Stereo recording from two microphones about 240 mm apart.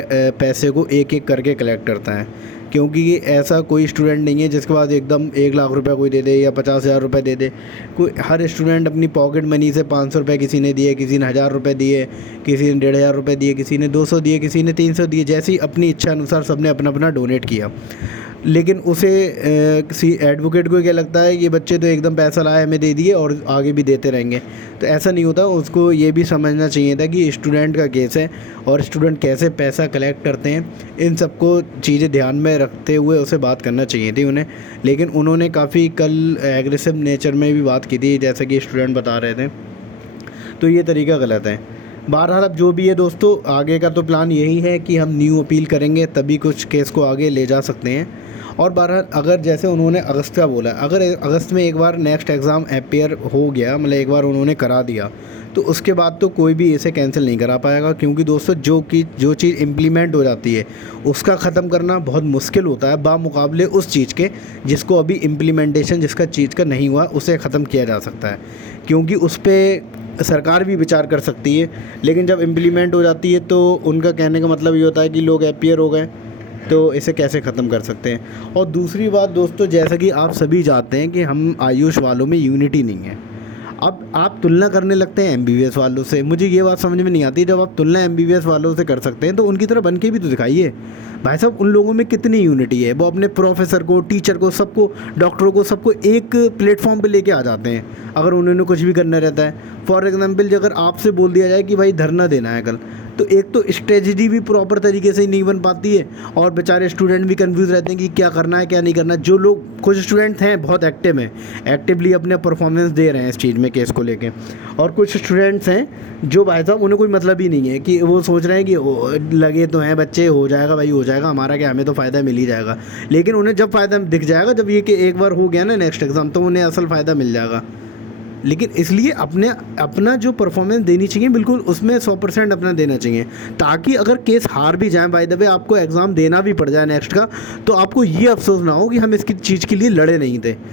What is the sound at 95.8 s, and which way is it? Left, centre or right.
A man's voice, left.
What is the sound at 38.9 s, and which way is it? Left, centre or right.
Speech, left.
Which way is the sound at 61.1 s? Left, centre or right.
Left.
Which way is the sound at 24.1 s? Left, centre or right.
Left.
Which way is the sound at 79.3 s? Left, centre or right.
Left.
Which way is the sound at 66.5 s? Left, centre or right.
Left.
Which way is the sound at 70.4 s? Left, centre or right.
Left.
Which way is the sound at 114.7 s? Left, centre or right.
Left.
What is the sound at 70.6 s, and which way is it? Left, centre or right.
Speech, left.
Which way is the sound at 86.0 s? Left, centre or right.
Left.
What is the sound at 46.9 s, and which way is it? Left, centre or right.
Speech, left.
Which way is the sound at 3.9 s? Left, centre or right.
Left.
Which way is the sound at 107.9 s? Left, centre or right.
Left.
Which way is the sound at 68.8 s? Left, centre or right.
Left.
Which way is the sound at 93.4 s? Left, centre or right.
Left.